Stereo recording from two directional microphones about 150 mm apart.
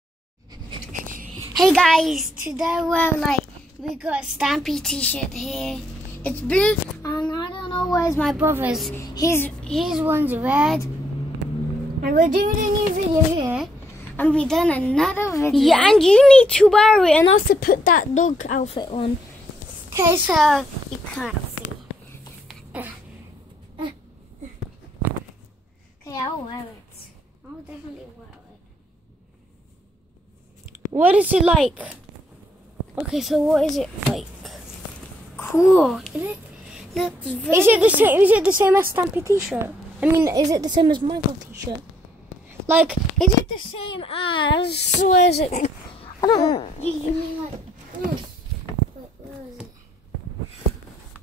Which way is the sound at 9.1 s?
20° left (ahead or behind).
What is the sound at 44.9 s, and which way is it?
Speech, 50° left (ahead or behind).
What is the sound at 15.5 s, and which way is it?
A woman's voice, centre (ahead or behind).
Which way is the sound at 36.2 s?
10° right (ahead or behind).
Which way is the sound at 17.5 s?
80° left.